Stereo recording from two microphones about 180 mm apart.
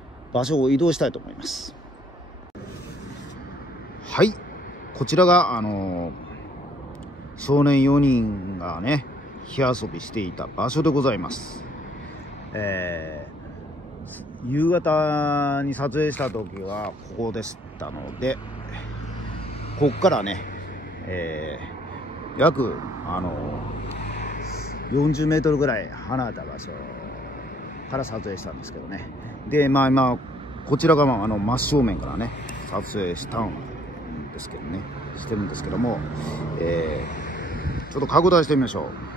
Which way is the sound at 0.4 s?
5° right (ahead or behind).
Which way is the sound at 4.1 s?
10° left (ahead or behind).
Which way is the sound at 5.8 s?
30° left (ahead or behind).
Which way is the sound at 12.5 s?
10° left (ahead or behind).